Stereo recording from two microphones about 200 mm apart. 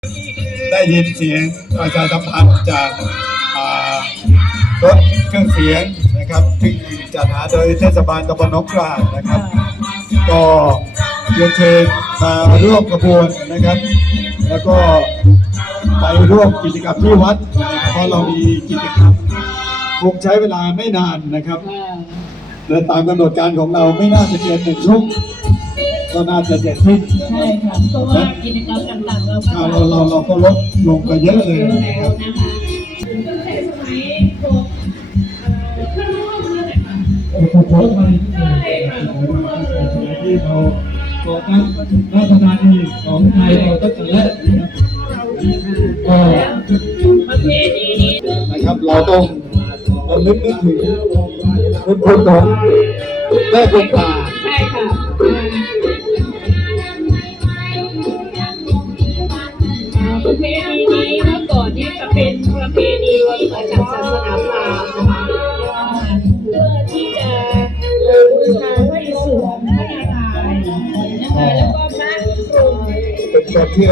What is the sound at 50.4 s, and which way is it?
Speech, 20° right (ahead or behind).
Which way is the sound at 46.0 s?
50° left (ahead or behind).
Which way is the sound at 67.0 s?
30° right (ahead or behind).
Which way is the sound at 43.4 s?
50° left (ahead or behind).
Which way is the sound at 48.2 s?
5° left (ahead or behind).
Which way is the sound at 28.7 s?
25° left (ahead or behind).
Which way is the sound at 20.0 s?
20° left (ahead or behind).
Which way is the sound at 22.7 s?
10° left (ahead or behind).